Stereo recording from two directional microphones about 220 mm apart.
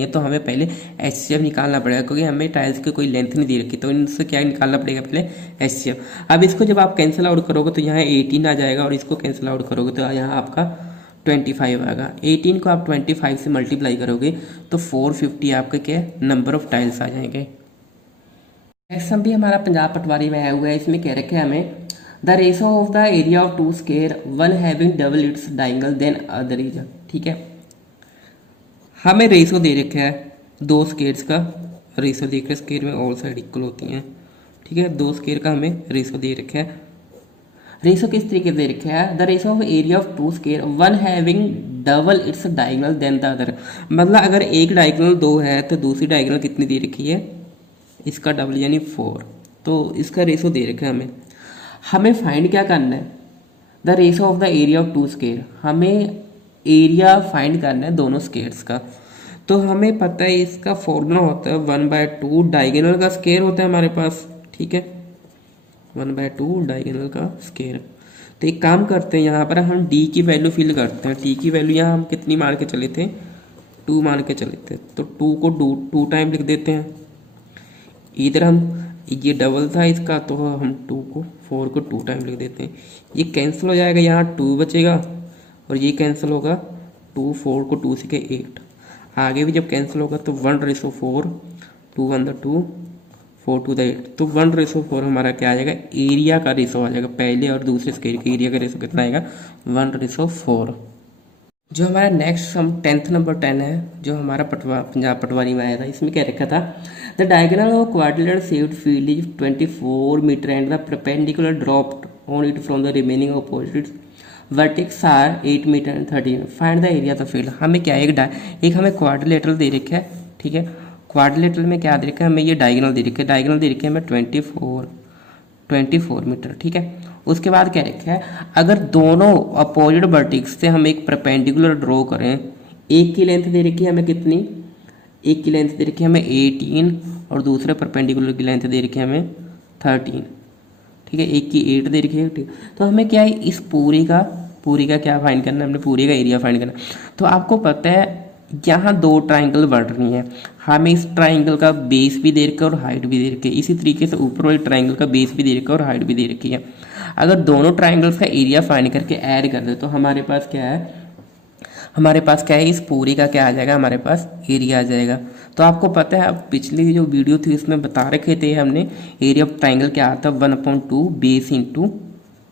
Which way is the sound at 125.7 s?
45° left (ahead or behind).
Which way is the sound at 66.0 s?
40° left (ahead or behind).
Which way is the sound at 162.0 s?
45° left (ahead or behind).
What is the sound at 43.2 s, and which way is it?
A woman's voice, 45° left (ahead or behind).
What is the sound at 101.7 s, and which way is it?
A woman's voice, 45° left (ahead or behind).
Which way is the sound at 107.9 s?
50° left (ahead or behind).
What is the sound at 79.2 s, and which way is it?
Speech, 40° left (ahead or behind).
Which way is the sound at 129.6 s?
45° left (ahead or behind).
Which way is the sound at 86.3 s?
40° left (ahead or behind).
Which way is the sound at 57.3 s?
50° left (ahead or behind).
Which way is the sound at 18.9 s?
50° left (ahead or behind).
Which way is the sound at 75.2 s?
45° left (ahead or behind).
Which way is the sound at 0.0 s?
40° left (ahead or behind).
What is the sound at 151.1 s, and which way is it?
Speech, 40° left (ahead or behind).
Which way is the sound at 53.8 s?
50° left (ahead or behind).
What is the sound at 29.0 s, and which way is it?
Speech, 45° left (ahead or behind).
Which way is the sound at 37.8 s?
50° left (ahead or behind).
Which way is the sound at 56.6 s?
50° left (ahead or behind).